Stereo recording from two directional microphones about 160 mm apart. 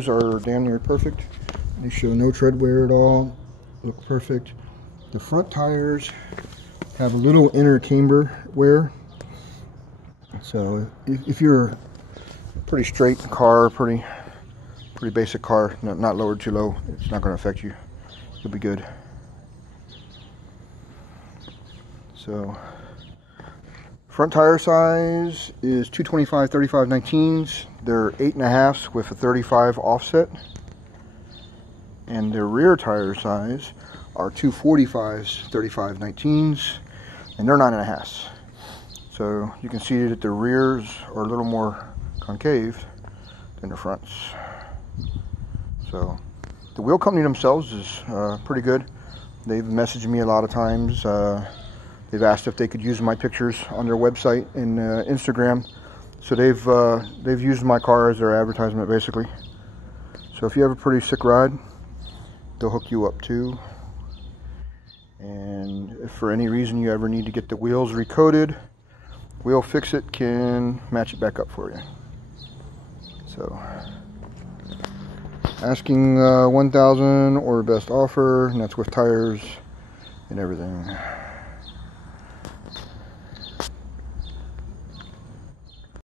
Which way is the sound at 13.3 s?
15° right (ahead or behind).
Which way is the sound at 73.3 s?
15° right (ahead or behind).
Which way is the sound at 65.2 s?
15° right (ahead or behind).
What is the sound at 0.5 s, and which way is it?
Speech, 80° right.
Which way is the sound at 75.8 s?
5° right (ahead or behind).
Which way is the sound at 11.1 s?
65° right (ahead or behind).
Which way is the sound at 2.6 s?
90° right.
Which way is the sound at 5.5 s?
60° right (ahead or behind).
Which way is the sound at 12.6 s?
50° right (ahead or behind).